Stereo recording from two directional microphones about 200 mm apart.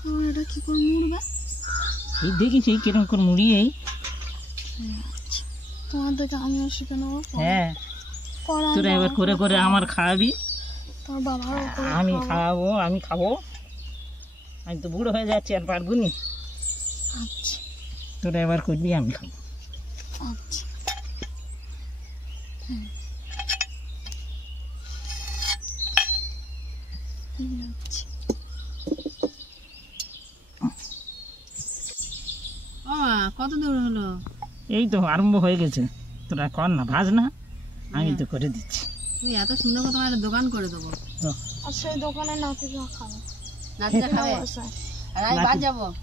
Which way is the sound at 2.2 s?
20° left (ahead or behind).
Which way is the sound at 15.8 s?
10° left (ahead or behind).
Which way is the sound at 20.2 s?
40° left (ahead or behind).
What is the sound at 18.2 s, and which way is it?
Speech, 5° left (ahead or behind).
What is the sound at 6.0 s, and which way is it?
Speech, 25° left (ahead or behind).